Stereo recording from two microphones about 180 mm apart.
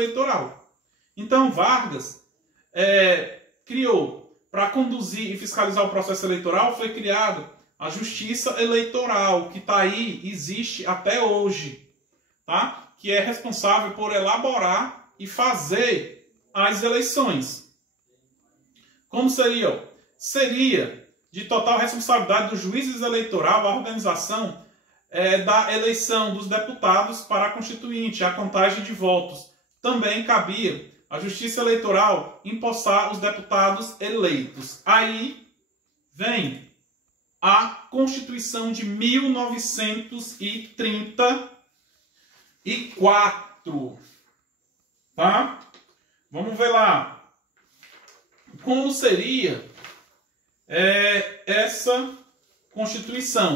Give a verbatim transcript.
eleitoral. Então, Vargas é, criou, para conduzir e fiscalizar o processo eleitoral, foi criada a Justiça Eleitoral, que está aí, existe até hoje, tá? Que é responsável por elaborar e fazer as eleições. Como seria? Seria de total responsabilidade dos juízes eleitorais a organização é, da eleição dos deputados para a Constituinte, a contagem de votos. Também cabia a Justiça Eleitoral empossar os deputados eleitos. Aí vem a Constituição de mil novecentos e trinta e quatro. Tá? Vamos ver lá. Como seria é, essa Constituição?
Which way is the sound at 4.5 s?
40° right (ahead or behind).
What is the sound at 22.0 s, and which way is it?
A man's voice, 45° right (ahead or behind).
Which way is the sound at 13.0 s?
40° right (ahead or behind).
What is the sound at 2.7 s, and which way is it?
Speech, 40° right (ahead or behind).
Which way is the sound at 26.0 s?
40° right (ahead or behind).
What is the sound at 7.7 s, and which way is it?
Speech, 40° right (ahead or behind).